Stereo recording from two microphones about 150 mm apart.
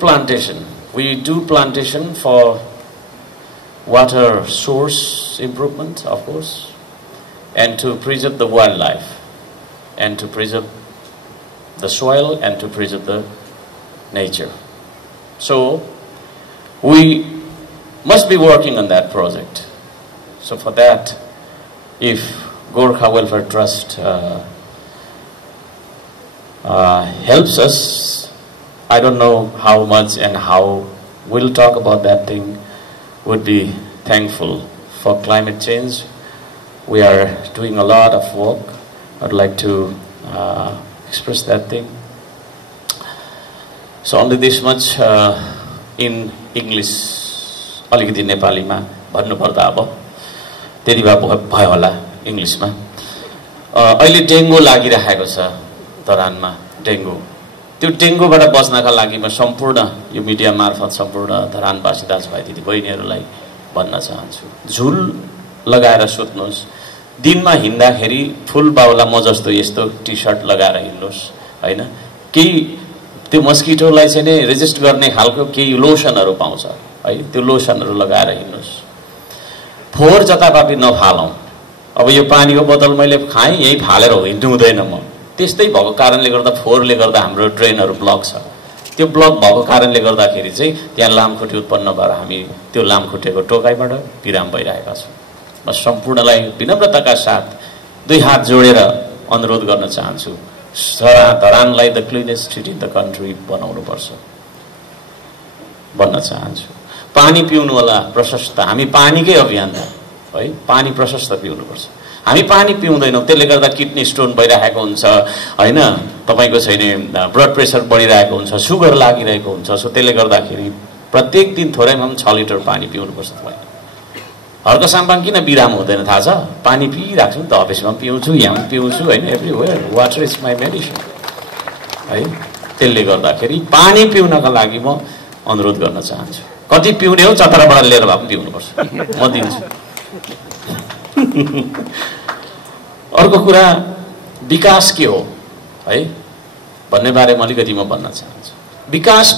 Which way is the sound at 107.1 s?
35° right (ahead or behind).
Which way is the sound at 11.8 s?
30° right (ahead or behind).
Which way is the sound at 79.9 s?
30° right (ahead or behind).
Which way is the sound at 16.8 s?
30° right (ahead or behind).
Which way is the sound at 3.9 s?
35° right (ahead or behind).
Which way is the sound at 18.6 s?
30° right (ahead or behind).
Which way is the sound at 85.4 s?
30° right (ahead or behind).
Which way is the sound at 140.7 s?
30° right (ahead or behind).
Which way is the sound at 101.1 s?
45° right (ahead or behind).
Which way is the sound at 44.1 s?
30° right (ahead or behind).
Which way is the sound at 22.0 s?
30° right (ahead or behind).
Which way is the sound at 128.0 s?
30° right (ahead or behind).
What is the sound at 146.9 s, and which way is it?
A man's voice, 30° right (ahead or behind).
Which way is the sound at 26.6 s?
35° right (ahead or behind).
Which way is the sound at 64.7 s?
30° right (ahead or behind).